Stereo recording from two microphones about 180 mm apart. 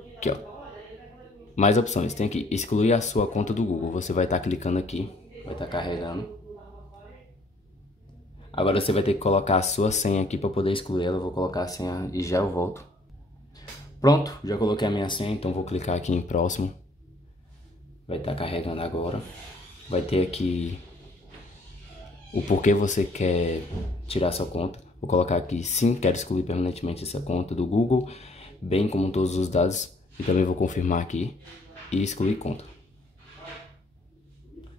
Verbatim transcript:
Aqui, ó. Mais opções. Tem aqui, excluir a sua conta do Google. Você vai estar clicando aqui. Vai estar carregando. Agora você vai ter que colocar a sua senha aqui para poder excluir ela. Eu vou colocar a senha e já eu volto. Pronto, já coloquei a minha senha. Então vou clicar aqui em próximo. Vai estar carregando agora. Vai ter aqui o porquê você quer tirar sua conta. Vou colocar aqui sim, quero excluir permanentemente essa conta do Google, bem como todos os dados. E também vou confirmar aqui e excluir conta.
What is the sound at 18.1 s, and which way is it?
Speech, 30° left (ahead or behind).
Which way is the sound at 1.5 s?
40° left (ahead or behind).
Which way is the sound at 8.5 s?
30° left (ahead or behind).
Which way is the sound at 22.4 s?
45° left (ahead or behind).